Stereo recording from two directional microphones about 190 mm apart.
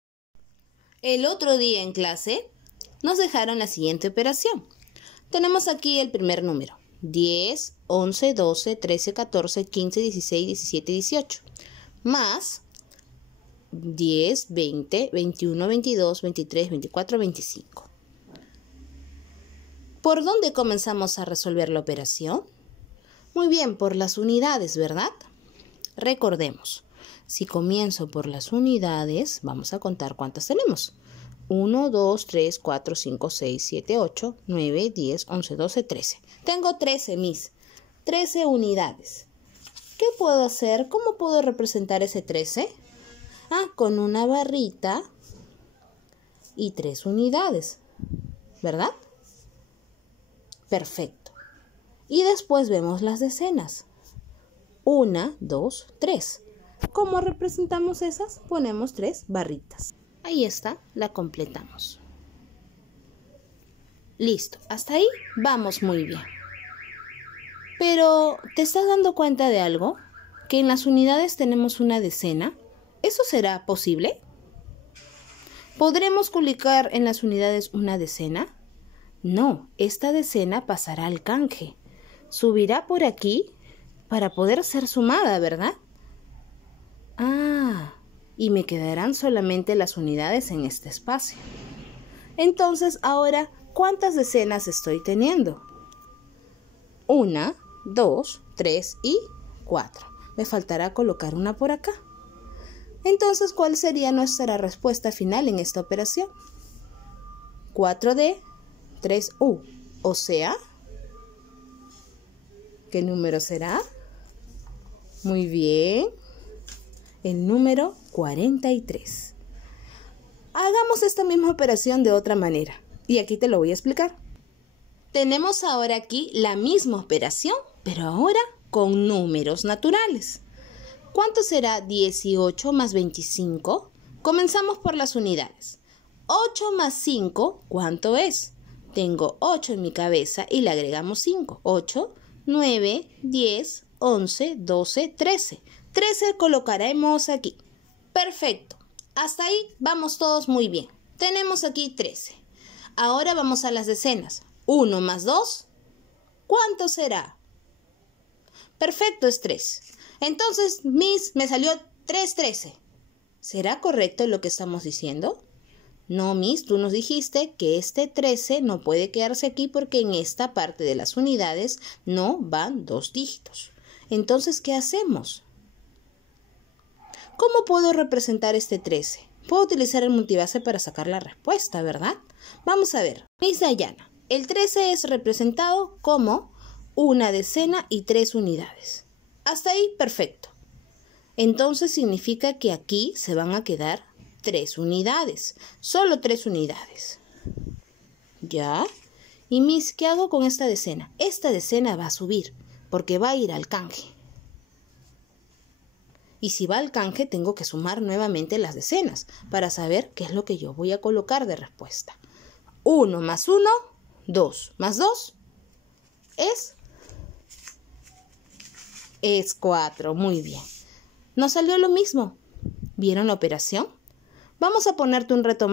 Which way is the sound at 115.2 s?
25° left (ahead or behind).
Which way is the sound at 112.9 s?
25° left (ahead or behind).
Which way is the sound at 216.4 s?
20° left (ahead or behind).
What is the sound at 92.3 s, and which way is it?
A woman's voice, 20° left (ahead or behind).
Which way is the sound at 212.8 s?
10° left (ahead or behind).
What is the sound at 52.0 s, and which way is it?
Speech, 20° left (ahead or behind).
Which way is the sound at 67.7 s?
20° left (ahead or behind).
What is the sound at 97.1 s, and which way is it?
Speech, 5° left (ahead or behind).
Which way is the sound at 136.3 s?
20° left (ahead or behind).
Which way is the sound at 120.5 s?
25° left (ahead or behind).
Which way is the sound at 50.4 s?
20° left (ahead or behind).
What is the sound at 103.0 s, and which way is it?
A woman's voice, 20° left (ahead or behind).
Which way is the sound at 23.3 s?
15° left (ahead or behind).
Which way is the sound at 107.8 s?
25° left (ahead or behind).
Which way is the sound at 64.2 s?
25° left (ahead or behind).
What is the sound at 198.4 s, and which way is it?
Speech, 30° left (ahead or behind).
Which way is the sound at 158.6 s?
25° left (ahead or behind).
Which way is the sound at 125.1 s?
20° left (ahead or behind).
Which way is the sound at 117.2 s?
25° left (ahead or behind).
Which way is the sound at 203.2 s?
20° left (ahead or behind).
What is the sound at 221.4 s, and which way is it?
Speech, 20° left (ahead or behind).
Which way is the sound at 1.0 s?
30° left (ahead or behind).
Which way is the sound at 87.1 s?
20° left (ahead or behind).